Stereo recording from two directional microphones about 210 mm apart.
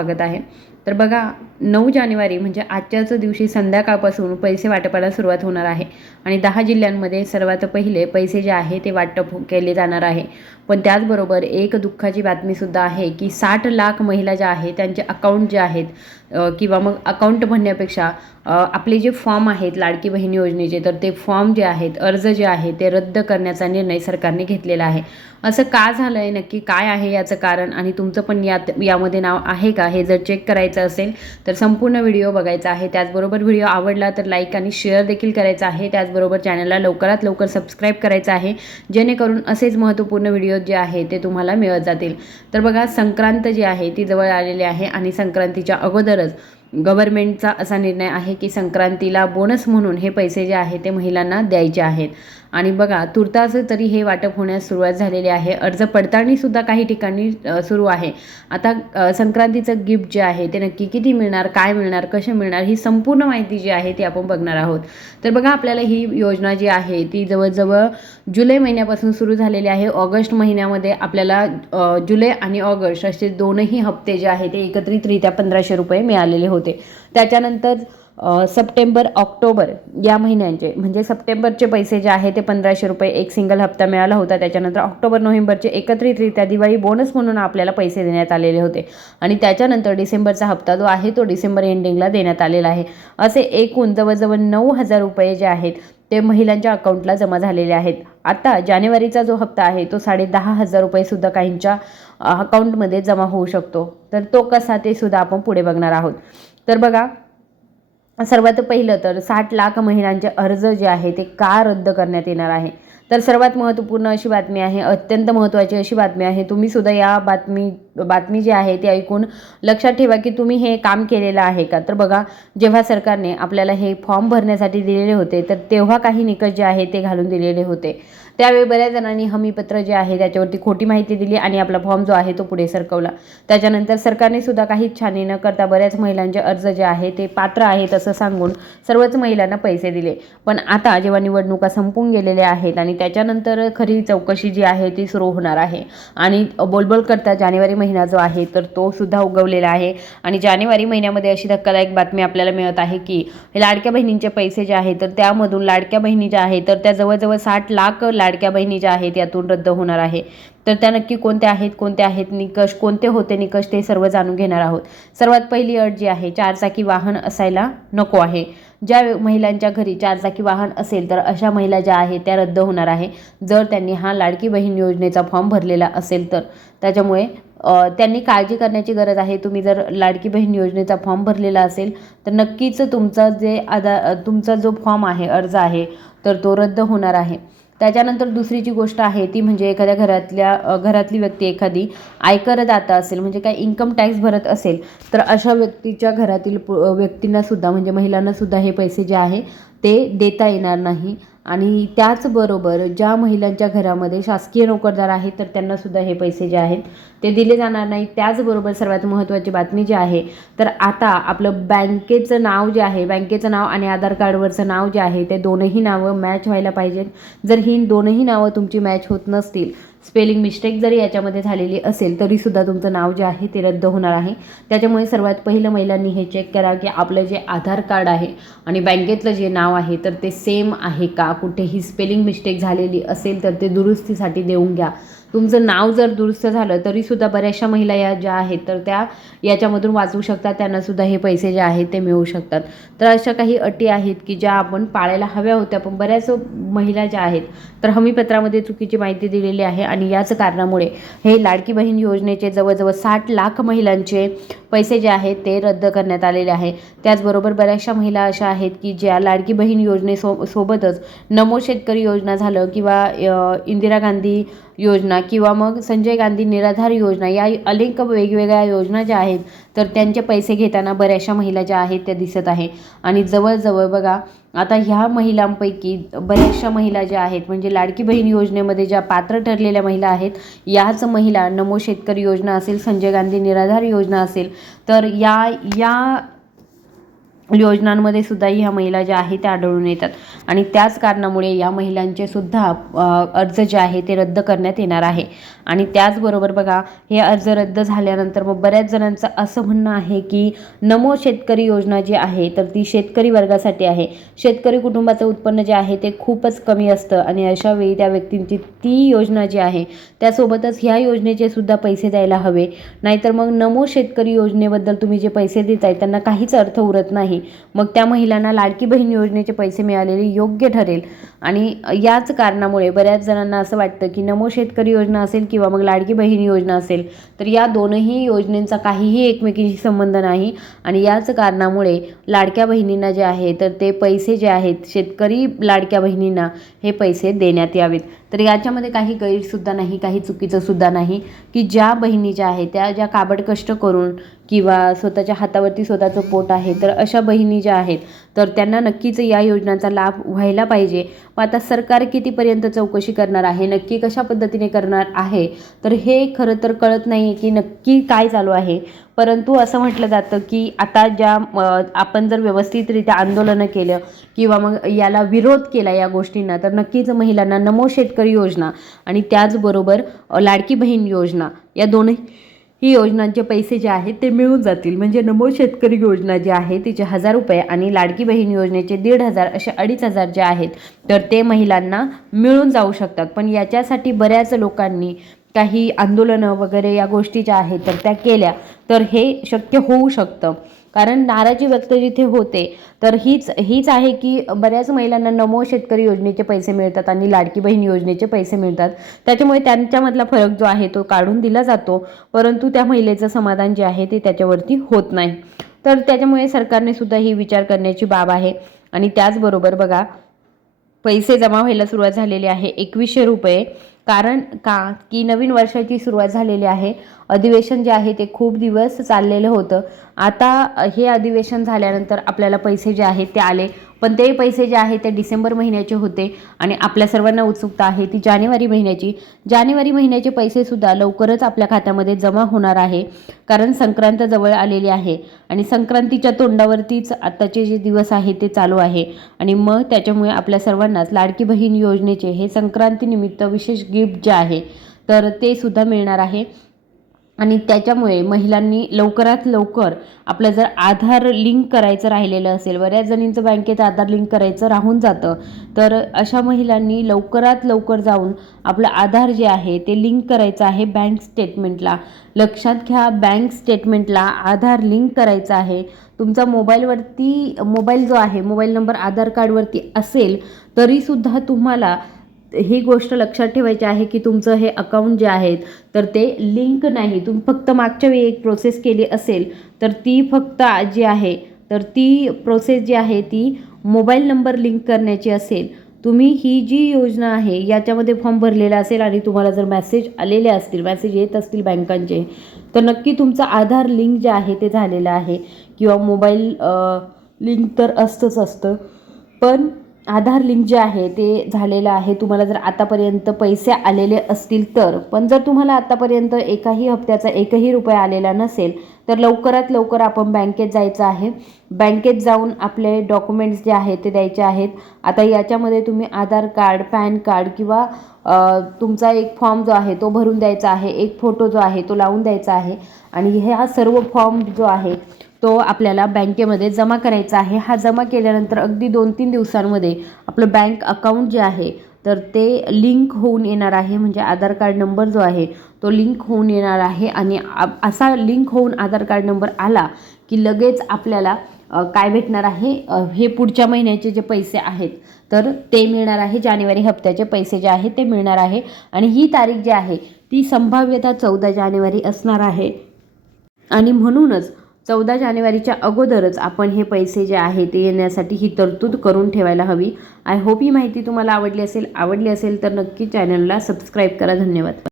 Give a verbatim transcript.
स्वागत आहे. तर बघा, नऊ जानेवारी म्हणजे आजच्याच दिवशी संध्याकाळपासून पैसे वाटपाला सुरुवात होणार आहे आणि दहा जिल्ह्यांमध्ये सर्वात पहिले पैसे जे आहे ते वाटप केले जाणार आहे. पण त्याचबरोबर एक दुःखाची बातमीसुद्धा आहे की साठ लाख महिला ज्या आहेत त्यांचे अकाउंट जे आहेत किंवा मग अकाउंट म्हणण्यापेक्षा आपले जे फॉर्म आहेत लाडकी बहीण योजनेचे, तर ते फॉर्म जे आहेत, अर्ज जे आहे ते रद्द करण्याचा निर्णय सरकारने घेतलेला आहे. असं का झालं आहे, नक्की काय आहे याचं कारण आणि तुमचं पण यात यामध्ये नाव आहे का हे जर चेक करायचं असेल तर संपूर्ण व्हिडिओ बघायचा आहे. त्याचबरोबर व्हिडिओ आवडला तर लाईक आणि शेअर देखील करायचा आहे. त्याचबरोबर चॅनलला लवकरात लवकर सबस्क्राईब करायचं आहे, जेणेकरून असेच महत्त्वपूर्ण व्हिडिओ जे आहे ते तुम्हाला मिळत जातील. तर बघा, संक्रांत जी आहे ती जवळ आलेली आहे आणि संक्रांतीच्या अगोदरच गव्हर्नमेंटचा असा निर्णय आहे की संक्रांतीला बोनस म्हणून हे पैसे जे आहे ते महिलांना द्यायचे आहेत. आणि बघा, तुर्तास तरी हे वाटप होण्यास सुरुवात झालेली आहे. अर्ज पडताळणीसुद्धा काही ठिकाणी सुरू आहे. आता संक्रांतीचं गिफ्ट जे आहे ते नक्की किती मिळणार, काय मिळणार, कसे मिळणार, ही संपूर्ण माहिती जी आहे ती आपण बघणार आहोत. तर बघा, आपल्याला ही योजना जी आहे ती जवळजवळ जुलै महिन्यापासून सुरू झालेली आहे. ऑगस्ट महिन्यामध्ये आपल्याला जुलै आणि ऑगस्ट असे दोनही हप्ते जे आहे ते एकत्रितरित्या पंधराशे रुपये मिळालेले होते. त्याच्यानंतर सप्टेंबर ऑक्टोबर या महिन्यांचे म्हणजे सप्टेंबरचे पैसे जे आहे ते पंधराशे रुपये एक सिंगल हप्ता मिळाला होता. त्याच्यानंतर ऑक्टोबर नोव्हेंबरचे एकत्रितरित्या दिवाळी बोनस म्हणून आपल्याला पैसे देण्यात आलेले होते आणि त्याच्यानंतर डिसेंबरचा हप्ता जो आहे तो डिसेंबर एंडिंगला देण्यात आलेला आहे. असे एकूण जवळजवळ नऊ हजार रुपये जे आहेत ते महिलांच्या अकाउंटला जमा झालेले आहेत. आता जानेवारीचा जो हप्ता आहे तो साडे दहा हजार रुपयेसुद्धा काहींच्या अकाउंटमध्ये जमा होऊ शकतो. तर तो कसा ते सुद्धा आपण पुढे बघणार आहोत. तर बघा, सर्वात पहिलं तर साठ लाख महिलांचे अर्ज जे आहे ते का रद्द करण्यात येणार आहे. तर सर्वात महत्त्वपूर्ण अशी बातमी आहे, अत्यंत महत्त्वाची अशी बातमी आहे. तुम्ही सुद्धा या बातमी बातमी जी आहे ती ऐकून लक्षात ठेवा की तुम्ही हे काम केलेलं आहे का. तर बघा, जेव्हा सरकारने आपल्याला हे फॉर्म भरण्यासाठी दिलेले होते तर तेव्हा काही निकष जे आहे ते घालून दिलेले होते. त्यावेळी बऱ्याच जणांनी हमीपत्र जे आहे त्याच्यावरती खोटी माहिती दिली आणि आपला फॉर्म जो आहे तो पुढे सरकवला. त्याच्यानंतर सरकारने सुद्धा काहीच छाननी न करता बऱ्याच महिलांचे अर्ज जे आहे ते पात्र आहेत असं सांगून सर्वच महिलांना पैसे दिले. पण आता जेव्हा निवडणुका संपून गेलेल्या आहेत आणि त्याच्यानंतर खरी चौकशी जी आहे ती सुरू होणार आहे आणि बोलबोल करता जानेवारी महिना जो आहे तर तो सुद्धा उगवलेला आहे आणि जानेवारी महिन्यामध्ये अशी धक्कादायक बातमी आपल्याला मिळत आहे की लाडक्या बहिणींचे पैसे जे आहे तर त्यामधून लाडक्या बहिणी ज्या आहेत तर त्या जवळजवळ साठ लाख लाडक्या बहिणी ज्या आहेत यातून रद्द होणार आहे. तर त्या नक्की कोणत्या आहेत, कोणत्या आहेत निकष, कोणते होते निकष ते सर्व जाणून घेणार आहोत. सर्वात पहिली अट जी आहे, चारचाकी वाहन असायला नको आहे. ज्या महिलांच्या घरी चारचाकी वाहन असेल तर अशा महिला ज्या आहेत त्या रद्द होणार आहे जर त्यांनी हा लाडकी बहीण योजनेचा फॉर्म भरलेला असेल तर. त्याच्यामुळे त्यांनी काळजी करण्याची गरज आहे. तुम्ही जर लाडकी बहीण योजनेचा फॉर्म भरलेला असेल तर नक्कीच तुमचा जे आधार तुमचा जो फॉर्म आहे, अर्ज आहे तर तो रद्द होणार आहे. त्याच्यानंतर दुसरीची गोष्ट आहे ती म्हणजे एखाद्या घरातल्या घरातली व्यक्ती एखादी आयकरदाता असेल म्हणजे काय इन्कम टॅक्स भरत असेल तर अशा व्यक्तीच्या घरातील व्यक्तींनासुद्धा म्हणजे महिलांनासुद्धा हे पैसे जे आहे ते देता येणार नाही. आणि त्याचबरोबर ज्या महिलांच्या घरामध्ये शासकीय नोकरदार आहेत तर त्यांनासुद्धा हे पैसे जे आहेत ते दिले जाणार नाही. त्याचबरोबर सर्वात महत्त्वाची बातमी जी आहे तर आता आपलं बँकेचं नाव जे आहे, बँकेचं नाव आणि आधार कार्डवरचं नाव जे आहे ते दोनही नावं मॅच व्हायला पाहिजेत. जर ही दोनही नावं तुमची मॅच होत नसतील, स्पेलिंग मिस्टेक जरी याच्यामध्ये झालेली असेल तरीसुद्धा तुमचं नाव जे आहे ते रद्द होणार आहे. त्याच्यामुळे सर्वात पहिलं महिलांनी हे चेक करा की आपलं जे आधार कार्ड आहे आणि बँकेतलं जे नाव आहे तर ते सेम आहे का. कुठेही स्पेलिंग मिस्टेक झालेली असेल तर ते दुरुस्तीसाठी देऊन घ्या. तुमचं नाव जर दुरुस्त झालं तरीसुद्धा बऱ्याचशा महिला या ज्या आहेत तर त्या याच्यामधून वाचू शकतात, त्यांनासुद्धा हे पैसे जे आहेत ते मिळू शकतात. तर अशा काही अटी आहेत की ज्या आपण पाळायला हव्या होत्या, पण बऱ्याच महिला ज्या आहेत तर हमीपत्रामध्ये चुकीची माहिती दिलेली आहे आणि याच कारणामुळे हे लाडकी बहीण योजनेचे जवळजवळ साठ लाख महिलांचे पैसे जे आहेत ते रद्द करण्यात आलेले आहे. त्याचबरोबर बऱ्याचशा महिला अशा आहेत की ज्या लाडकी बहीण योजनेसो सोबतच नमो शेतकरी योजना झालं किंवा इंदिरा गांधी योजना किंवा मग संजय गांधी निराधार योजना या अनेक वेगवेगळ्या योजना ज्या आहेत तर त्यांचे पैसे घेताना बऱ्याचशा महिला ज्या आहेत त्या दिसत आहे. आणि जवळजवळ बघा, आता ह्या महिलांपैकी बऱ्याचशा महिला ज्या आहेत म्हणजे लाडकी बहीण योजनेमध्ये ज्या पात्र ठरलेल्या महिला आहेत याच महिला नमो शेतकरी योजना असेल, संजय गांधी निराधार योजना असेल तर या या योजनांमध्ये सुद्धा ह्या महिला ज्या आहेत त्या आढळून येतात आणि त्याच कारणामुळे या महिलांचे सुद्धा अर्ज जे आहे ते रद्द करण्यात येणार आहे. आणि त्याचबरोबर बघा, हे अर्ज रद्द झाल्यानंतर मग बऱ्याच जणांचं असं म्हणणं आहे की नमो शेतकरी योजना जी आहे तर ती शेतकरी वर्गासाठी आहे. शेतकरी कुटुंबाचं उत्पन्न जे आहे ते खूपच कमी असतं आणि अशा वेळी त्या व्यक्तींची ती योजना जी आहे त्यासोबतच ह्या योजनेचे सुद्धा पैसे द्यायला हवे, नाहीतर मग नमो शेतकरी योजनेबद्दल तुम्ही जे पैसे देताय त्यांना काहीच अर्थ उरत नाही. मग त्या महिलांना लाडकी बहीण योजनेचे पैसे मिळालेले योग्य ठरेल. आणि याच कारणामुळे बऱ्याच जणांना असं वाटतं की नमो शेतकरी योजना असेल किंवा मग लाडकी बहीण योजना असेल तर या दोनही योजनेचा काहीही एकमेकींशी संबंध नाही आणि याच कारणामुळे लाडक्या बहिणींना जे आहे तर ते पैसे जे आहेत शेतकरी लाडक्या बहिणींना हे पैसे देण्यात यावेत. तर याच्यामध्ये काही गैरसुद्धा नाही, काही चुकीचं सुद्धा नाही की ज्या बहिणी ज्या आहेत त्या ज्या काबड कष्ट करून किंवा स्वतःच्या हातावरती स्वतःचं पोट आहे तर अशा बहिणी ज्या आहेत तर त्यांना नक्कीच या योजनांचा लाभ व्हायला पाहिजे. मग आता सरकार कितीपर्यंत चौकशी करणार आहे, नक्की कशा पद्धतीने करणार आहे तर हे खरं तर कळत नाही की नक्की काय चालू आहे. परंतु असं म्हटलं जातं की आता ज्या आपण जर व्यवस्थितरित्या आंदोलनं केलं किंवा मग याला विरोध केला या गोष्टींना तर नक्कीच महिलांना नमो शेतकरी योजना आणि त्याचबरोबर लाडकी बहीण योजना या दोन्ही ही योजनांचे पैसे जे आहेत ते मिळून जातील. म्हणजे नमो शेतकरी योजना जी आहे तिचे हजार रुपये आणि लाडकी बहीण योजनेचे दीड हजार असे अडीच हजार जे आहेत तर ते महिलांना मिळून जाऊ शकतात. पण याच्यासाठी बऱ्याच लोकांनी काही आंदोलनं वगैरे या गोष्टी ज्या आहेत तर त्या केल्या तर हे शक्य होऊ शकतं. कारण नाराजी व्यक्त जिथे होते तर हीच हीच आहे की बऱ्याच महिलांना नमो शेतकरी योजनेचे पैसे मिळतात आणि लाडकी बहीण योजनेचे पैसे मिळतात, त्याच्यामुळे त्यांच्यामधला फरक जो आहे तो काढून दिला जातो. परंतु त्या महिलेचं समाधान जे आहे ते त्याच्यावरती होत नाही. तर त्याच्यामुळे सरकारने सुद्धा ही विचार करण्याची बाब आहे. आणि त्याचबरोबर बघा, पैसे जमा व्हायला सुरुवात झालेली आहे एकवीसशे रुपये. कारण का की नवीन वर्षाची सुरुवात झालेली आहे. अधिवेशन जे आहे ते खूप दिवस चाललेलं होतं. आता हे अधिवेशन झाल्यानंतर आपल्याला पैसे जे आहेत ते आले, पण ते पैसे जे आहेत ते डिसेंबर महिन्याचे होते आणि आपल्या सर्वांना उत्सुकता आहे ती जानेवारी महिन्याची. जानेवारी महिन्याचे पैसेसुद्धा लवकरच आपल्या खात्यामध्ये जमा होणार आहे. कारण संक्रांत जवळ आलेली आहे आणि संक्रांतीच्या तोंडावरतीच आत्ताचे जे दिवस आहेत ते चालू आहे आणि मग त्याच्यामुळे आपल्या सर्वांनाच लाडकी बहीण योजनेचे हे संक्रांतीनिमित्त विशेष गिफ्ट जे आहे तर ते सुद्धा मिळणार आहे. आणि त्याच्यामुळे महिलांनी लवकरात लवकर आपलं जर आधार लिंक करायचं राहिलेलं असेल, बऱ्याच जणींचं बँकेत आधार लिंक करायचं राहून जातं, तर अशा महिलांनी लवकरात लवकर जाऊन आपलं आधार जे आहे ते लिंक करायचं आहे बँक स्टेटमेंटला. लक्षात घ्या, बँक स्टेटमेंटला आधार लिंक करायचं आहे. तुमचा मोबाईलवरती मोबाईल जो आहे मोबाईल नंबर आधार कार्डवरती असेल तरीसुद्धा तुम्हाला ही गोष्ट लक्षात ठेवायची आहे की तुमचं हे अकाउंट जे आहे तर ते लिंक नाही. तुम्ही फक्त मागच्या वेळी एक प्रोसेस केली असेल तर ती फक्त जी आहे तर ती प्रोसेस जी आहे ती मोबाईल नंबर लिंक करण्याची असेल. तुम्ही ही जी योजना आहे याच्यामध्ये फॉर्म भरलेला असेल आणि तुम्हाला जर मेसेज आलेले असतील, मेसेज येत असतील बँकांचे, तर नक्की तुमचं आधार लिंक जे आहे ते झालेलं आहे किंवा मोबाईल लिंक तर असतंच असतं, पण आधार लिंक जे आहे ते झालेलं आहे. तुम्हाला जर आतापर्यंत पैसे आलेले असतील तर, पण जर तुम्हाला आतापर्यंत एकाही हप्त्याचा एकही रुपया आलेला नसेल तर लवकरात लवकर आपण बँकेत जायचं आहे. बँकेत जाऊन आपले डॉक्युमेंट्स जे आहेत ते द्यायचे आहेत. आता याच्यामध्ये तुम्ही आधार कार्ड, पॅन कार्ड किंवा तुमचा एक फॉर्म जो आहे तो भरून द्यायचा आहे, एक फोटो जो आहे तो लावून द्यायचा आहे आणि हा सर्व फॉर्म जो आहे तो आपल्याला बँकेमध्ये जमा करायचा आहे. हा जमा केल्यानंतर अगदी दोन तीन दिवसांमध्ये आपलं बँक अकाउंट जे आहे तर ते लिंक होऊन येणार आहे. म्हणजे आधार कार्ड नंबर जो आहे तो लिंक होऊन येणार आहे आणि असा लिंक होऊन आधार कार्ड नंबर आला की लगेच आपल्याला काय भेटणार आहे, हे पुढच्या महिन्याचे जे पैसे आहेत तर ते मिळणार आहे. जानेवारी हप्त्याचे पैसे जे आहेत ते मिळणार आहे आणि ही तारीख जी आहे ती संभाव्यतः चौदा जानेवारी असणार आहे आणि म्हणूनच चौदा जानेवारीच्या अगोदरच आपण हे पैसे जे आहे ते येण्यासाठी ही तरतूद करून ठेवायला हवी. आय होप ही माहिती तुम्हाला आवडली असेल आवडली असेल तर नक्की चॅनलला सबस्क्राईब करा. धन्यवाद.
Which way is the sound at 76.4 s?
10° right (ahead or behind).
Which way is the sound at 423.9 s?
15° right (ahead or behind).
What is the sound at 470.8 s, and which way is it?
A woman's voice, 15° right (ahead or behind).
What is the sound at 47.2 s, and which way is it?
A woman's voice, 5° right (ahead or behind).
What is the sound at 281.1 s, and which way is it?
A woman's voice, 20° left (ahead or behind).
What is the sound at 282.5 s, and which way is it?
A woman's voice, centre (ahead or behind).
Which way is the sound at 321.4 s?
Centre (ahead or behind).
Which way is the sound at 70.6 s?
Centre (ahead or behind).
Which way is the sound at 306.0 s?
5° right (ahead or behind).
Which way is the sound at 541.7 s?
5° right (ahead or behind).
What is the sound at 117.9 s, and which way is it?
A woman's voice, 5° right (ahead or behind).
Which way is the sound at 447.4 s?
20° right (ahead or behind).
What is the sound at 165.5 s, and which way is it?
A woman's voice, centre (ahead or behind).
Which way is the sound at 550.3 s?
25° right (ahead or behind).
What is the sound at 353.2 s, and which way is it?
A woman's voice, centre (ahead or behind).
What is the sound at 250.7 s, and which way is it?
A woman's voice, 10° right (ahead or behind).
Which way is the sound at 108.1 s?
5° right (ahead or behind).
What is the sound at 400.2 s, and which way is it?
A woman's voice, 20° right (ahead or behind).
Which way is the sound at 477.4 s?
5° right (ahead or behind).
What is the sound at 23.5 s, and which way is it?
A woman's voice, centre (ahead or behind).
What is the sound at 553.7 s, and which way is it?
A woman's voice, 20° right (ahead or behind).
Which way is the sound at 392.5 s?
15° right (ahead or behind).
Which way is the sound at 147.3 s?
10° right (ahead or behind).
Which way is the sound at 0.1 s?
5° right (ahead or behind).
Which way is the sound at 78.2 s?
25° right (ahead or behind).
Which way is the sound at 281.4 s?
5° left (ahead or behind).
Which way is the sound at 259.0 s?
Centre (ahead or behind).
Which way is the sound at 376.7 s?
5° right (ahead or behind).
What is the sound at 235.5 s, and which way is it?
A woman's voice, 10° left (ahead or behind).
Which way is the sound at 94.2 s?
5° right (ahead or behind).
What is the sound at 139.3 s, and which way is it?
A woman's voice, centre (ahead or behind).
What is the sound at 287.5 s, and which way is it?
A woman's voice, centre (ahead or behind).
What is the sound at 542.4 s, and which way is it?
A woman's voice, 15° right (ahead or behind).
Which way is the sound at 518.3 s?
5° right (ahead or behind).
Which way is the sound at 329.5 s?
10° right (ahead or behind).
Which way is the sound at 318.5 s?
10° right (ahead or behind).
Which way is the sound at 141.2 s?
5° right (ahead or behind).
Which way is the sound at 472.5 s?
10° right (ahead or behind).